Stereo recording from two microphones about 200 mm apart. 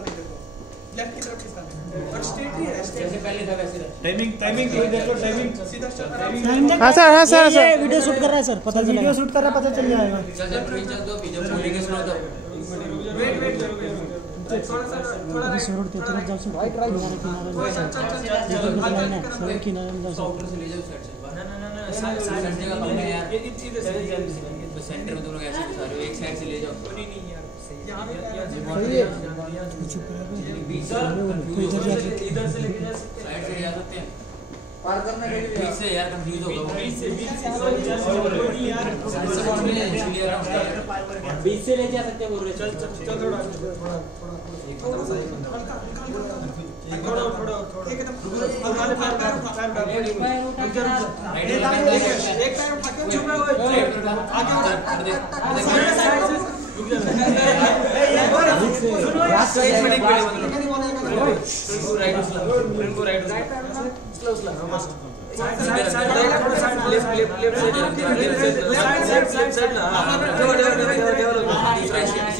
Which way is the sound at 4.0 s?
45° right (ahead or behind).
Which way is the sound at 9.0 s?
40° right (ahead or behind).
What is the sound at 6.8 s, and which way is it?
A woman's voice, 5° right (ahead or behind).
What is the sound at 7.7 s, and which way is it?
A man's voice, 30° right (ahead or behind).